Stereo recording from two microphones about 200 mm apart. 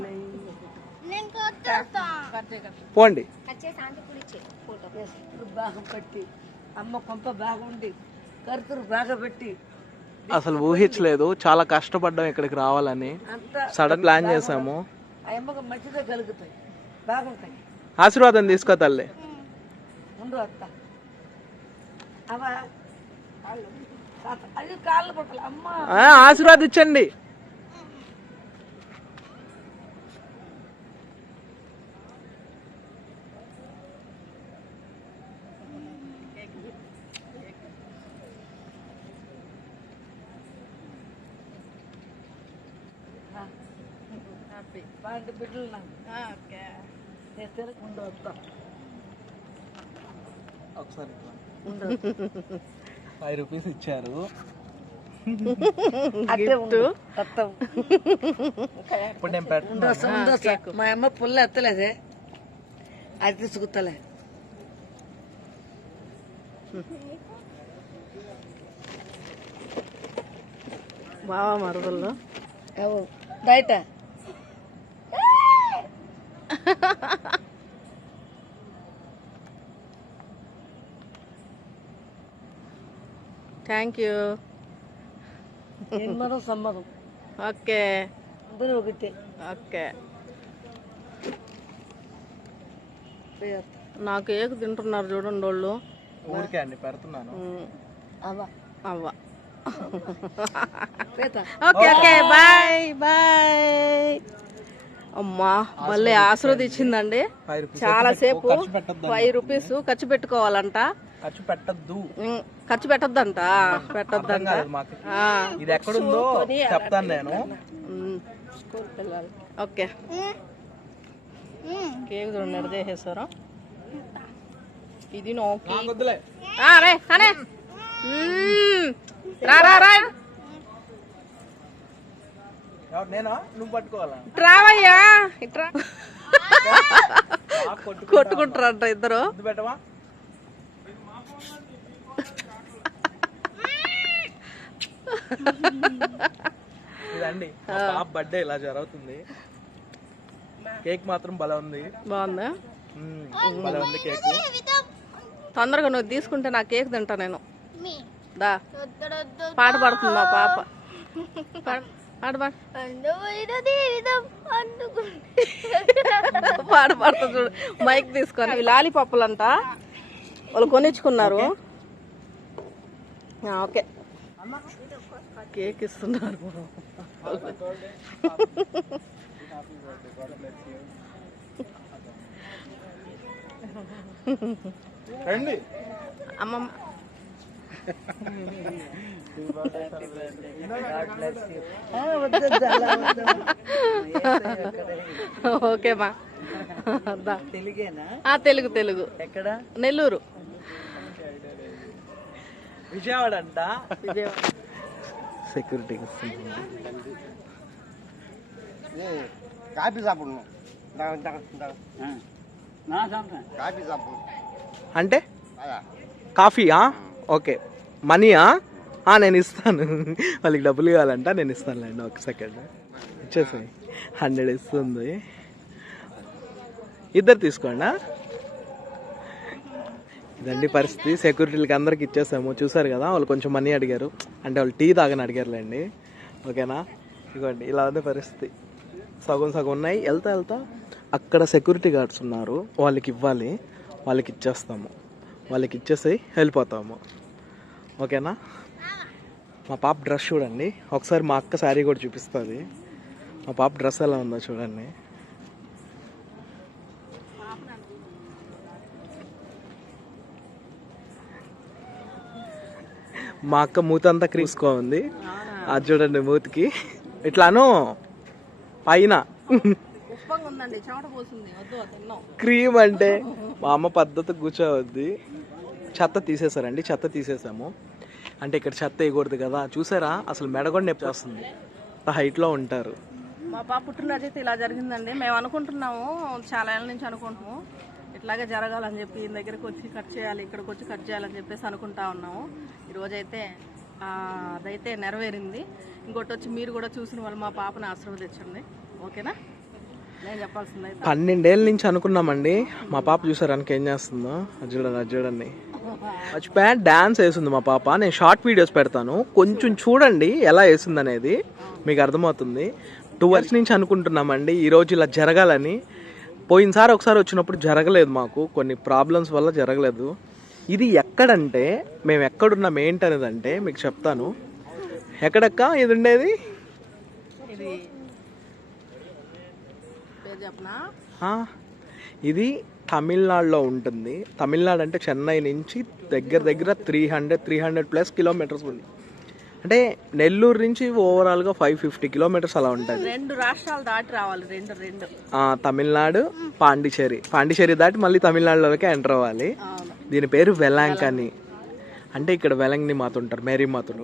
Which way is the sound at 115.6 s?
10° right (ahead or behind).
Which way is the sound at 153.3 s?
25° left (ahead or behind).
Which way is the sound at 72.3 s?
45° left (ahead or behind).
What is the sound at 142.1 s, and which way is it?
Cat, centre (ahead or behind).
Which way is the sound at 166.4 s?
Centre (ahead or behind).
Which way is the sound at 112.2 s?
5° left (ahead or behind).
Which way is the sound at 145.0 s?
Centre (ahead or behind).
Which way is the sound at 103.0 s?
20° left (ahead or behind).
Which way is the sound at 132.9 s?
15° left (ahead or behind).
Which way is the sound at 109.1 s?
5° left (ahead or behind).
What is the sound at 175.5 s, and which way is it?
Speech, 5° left (ahead or behind).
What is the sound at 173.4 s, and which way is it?
Speech, 10° left (ahead or behind).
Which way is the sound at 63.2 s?
55° left (ahead or behind).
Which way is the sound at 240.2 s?
15° left (ahead or behind).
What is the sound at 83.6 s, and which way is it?
Speech, centre (ahead or behind).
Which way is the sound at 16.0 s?
20° right (ahead or behind).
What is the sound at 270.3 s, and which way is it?
Speech, 10° right (ahead or behind).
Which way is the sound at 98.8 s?
Centre (ahead or behind).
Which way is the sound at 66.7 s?
Centre (ahead or behind).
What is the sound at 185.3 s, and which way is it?
Speech, 20° right (ahead or behind).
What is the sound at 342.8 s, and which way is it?
Speech, 20° left (ahead or behind).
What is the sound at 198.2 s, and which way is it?
Speech, centre (ahead or behind).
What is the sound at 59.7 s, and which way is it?
Speech, 60° left (ahead or behind).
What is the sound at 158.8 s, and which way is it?
Speech, 10° left (ahead or behind).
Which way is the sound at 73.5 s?
40° left (ahead or behind).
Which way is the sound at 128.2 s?
5° left (ahead or behind).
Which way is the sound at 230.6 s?
Centre (ahead or behind).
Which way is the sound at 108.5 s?
35° right (ahead or behind).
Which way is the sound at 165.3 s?
Centre (ahead or behind).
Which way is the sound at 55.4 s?
5° right (ahead or behind).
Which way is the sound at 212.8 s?
15° right (ahead or behind).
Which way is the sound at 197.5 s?
35° right (ahead or behind).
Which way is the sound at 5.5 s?
15° right (ahead or behind).